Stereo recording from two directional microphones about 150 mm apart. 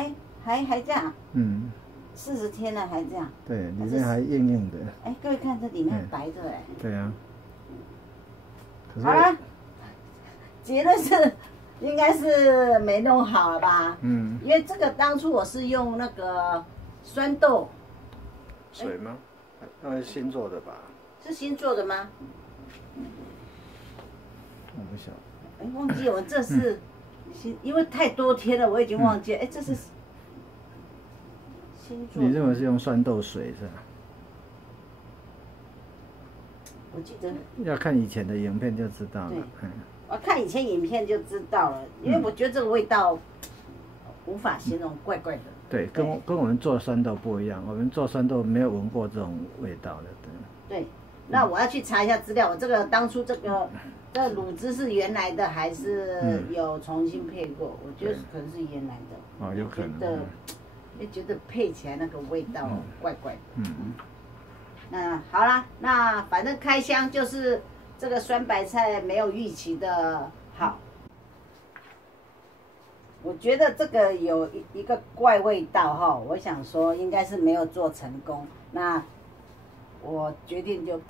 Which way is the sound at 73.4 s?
15° left (ahead or behind).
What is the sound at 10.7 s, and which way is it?
A woman's voice, 25° left (ahead or behind).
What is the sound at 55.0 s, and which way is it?
A woman's voice, 5° left (ahead or behind).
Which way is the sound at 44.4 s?
10° left (ahead or behind).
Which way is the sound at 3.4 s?
25° right (ahead or behind).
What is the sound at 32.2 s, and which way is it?
Speech, 5° right (ahead or behind).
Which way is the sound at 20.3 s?
10° right (ahead or behind).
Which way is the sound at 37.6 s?
10° right (ahead or behind).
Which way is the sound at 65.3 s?
5° left (ahead or behind).